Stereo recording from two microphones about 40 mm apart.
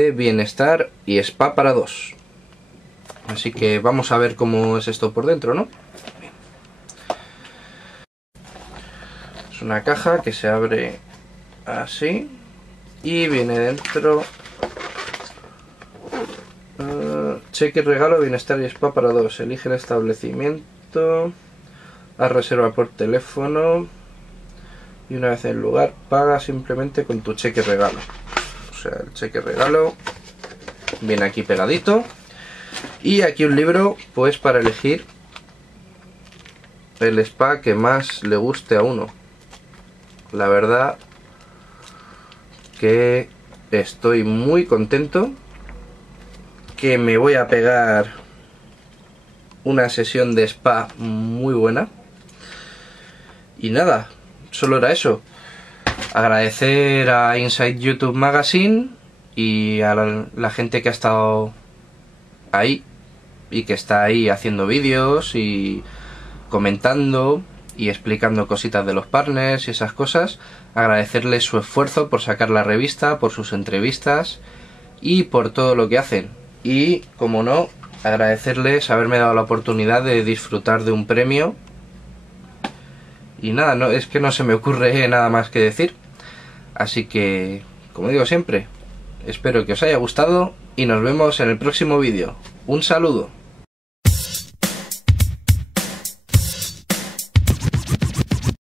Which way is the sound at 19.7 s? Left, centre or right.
Centre.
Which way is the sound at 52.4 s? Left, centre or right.
Centre.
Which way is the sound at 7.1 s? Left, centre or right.
Centre.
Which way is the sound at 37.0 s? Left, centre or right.
Centre.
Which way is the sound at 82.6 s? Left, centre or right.
Left.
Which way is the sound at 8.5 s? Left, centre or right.
Left.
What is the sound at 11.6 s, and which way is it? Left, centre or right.
Speech, left.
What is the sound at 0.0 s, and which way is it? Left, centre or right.
Speech, centre.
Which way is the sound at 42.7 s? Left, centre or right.
Centre.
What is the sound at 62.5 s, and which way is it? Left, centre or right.
Speech, centre.